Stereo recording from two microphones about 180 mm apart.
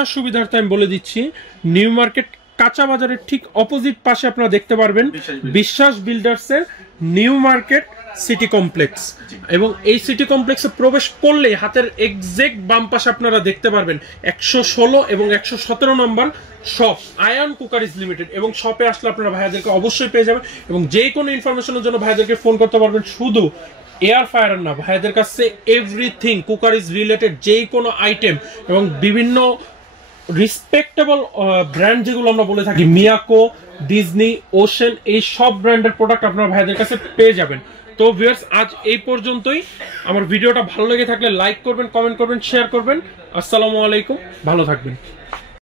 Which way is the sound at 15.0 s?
55° right (ahead or behind).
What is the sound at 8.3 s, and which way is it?
Speech, 55° right (ahead or behind).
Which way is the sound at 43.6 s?
45° right (ahead or behind).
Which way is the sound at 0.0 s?
35° right (ahead or behind).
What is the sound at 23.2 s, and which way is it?
Speech, 40° right (ahead or behind).